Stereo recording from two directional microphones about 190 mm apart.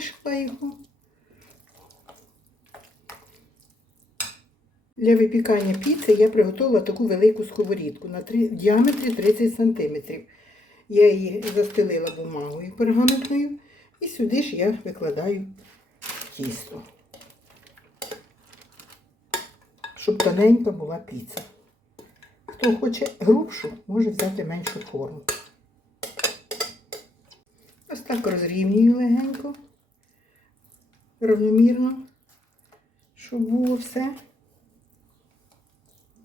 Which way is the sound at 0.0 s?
45° left (ahead or behind).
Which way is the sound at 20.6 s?
15° left (ahead or behind).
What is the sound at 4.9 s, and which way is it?
Speech, 45° left (ahead or behind).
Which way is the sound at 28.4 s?
45° left (ahead or behind).